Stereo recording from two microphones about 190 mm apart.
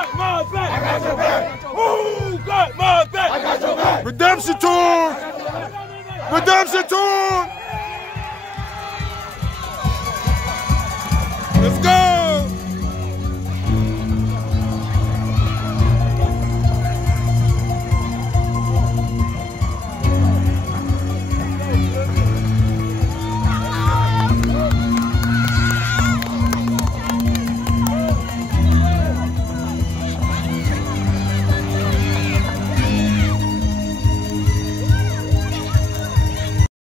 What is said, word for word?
My back. I got your back. Who got my back? I got your back. Redemption tour. Redemption tour. Let's go.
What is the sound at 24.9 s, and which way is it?
Music, 15° left (ahead or behind).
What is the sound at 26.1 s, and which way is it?
Music, 60° left (ahead or behind).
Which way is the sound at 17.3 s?
45° left (ahead or behind).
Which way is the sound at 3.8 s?
5° left (ahead or behind).